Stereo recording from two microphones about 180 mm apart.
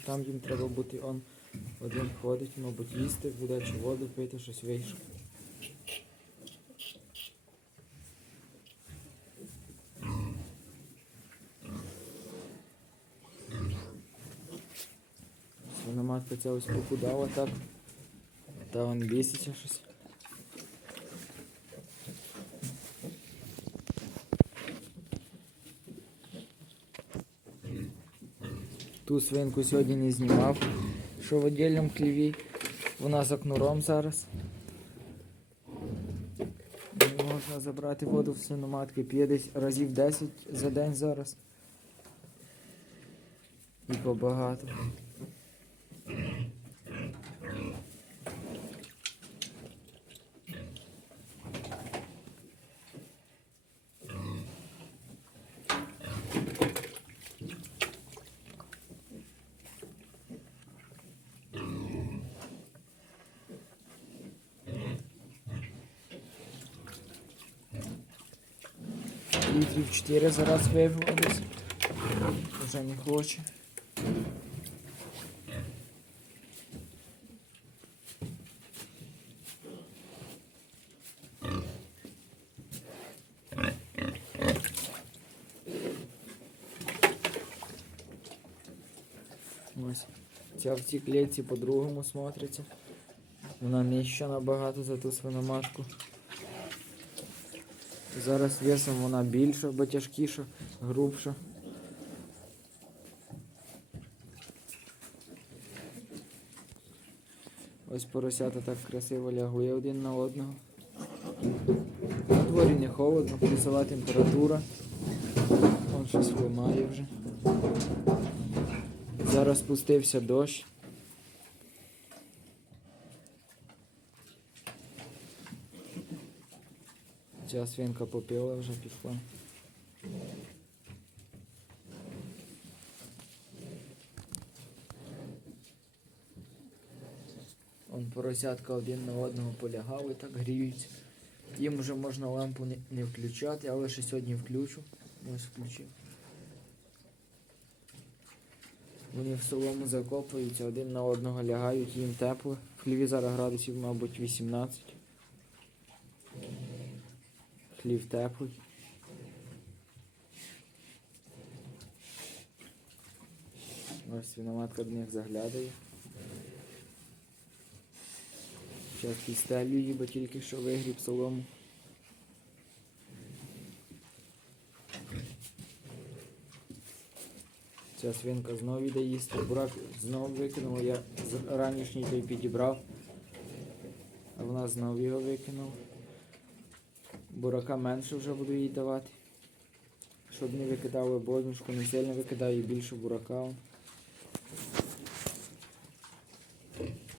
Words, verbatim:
Там їм треба бути, он один ходить, мабуть, їсти буде, чи воду пити, щось вийшло. Свиноматка ця ось похудала так. Та вон біситься щось. Ту свинку сьогодні не знімав, що в віддільному хліві. Вона за кнуром зараз. Не можна забрати воду в свиноматки, п'є десь разів десять за день зараз. І побагато. Літрів чотири зараз випив десь. Вже не хоче. Ось. Ця в цій клітці по-другому смотриться. Вона нижча набагато за ту свиноматку. Зараз весом вона більша, бо тяжкіша, грубша. Ось поросята так красиво лягує один на одного. На дворі не холодно, плюсова температура. Вон щось вимає вже. Зараз спустився дощ. Ця свинка попила, вже пішла. Вон поросятка один на одного полягали, так гріються. Їм вже можна лампу не, не включати, але ще сьогодні включу. Ось включив. Вони в солому закопуються, один на одного лягають, їм тепло. В хліві зараз градусів, мабуть, вісімнадцять. Хлів теплий. Ось свиноматка до них заглядає. Зараз підстелю її, бо тільки що вигріб солому. Ця свинка знову йде їсти. Бурак знову викинув, я ранішній той підібрав, а вона знову його викинула. Бурака менше вже буду їй давати. Щоб не викидали боднюшку, не сильно викидаю, більше бурака.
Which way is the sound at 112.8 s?
10° left (ahead or behind).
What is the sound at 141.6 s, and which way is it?
Speech, 10° left (ahead or behind).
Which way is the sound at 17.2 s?
10° left (ahead or behind).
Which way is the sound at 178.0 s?
Centre (ahead or behind).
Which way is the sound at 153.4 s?
5° left (ahead or behind).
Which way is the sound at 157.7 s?
10° left (ahead or behind).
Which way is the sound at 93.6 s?
5° left (ahead or behind).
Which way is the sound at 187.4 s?
5° left (ahead or behind).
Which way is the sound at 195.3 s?
30° right (ahead or behind).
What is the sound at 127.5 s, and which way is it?
Speech, 5° left (ahead or behind).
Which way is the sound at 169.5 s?
10° left (ahead or behind).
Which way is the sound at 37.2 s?
Centre (ahead or behind).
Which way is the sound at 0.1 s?
5° left (ahead or behind).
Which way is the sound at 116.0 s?
Centre (ahead or behind).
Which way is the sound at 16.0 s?
10° left (ahead or behind).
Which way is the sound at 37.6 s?
10° left (ahead or behind).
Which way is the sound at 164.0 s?
10° left (ahead or behind).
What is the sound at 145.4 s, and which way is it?
Speech, 15° left (ahead or behind).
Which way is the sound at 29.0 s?
10° left (ahead or behind).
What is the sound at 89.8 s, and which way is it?
Speech, 15° left (ahead or behind).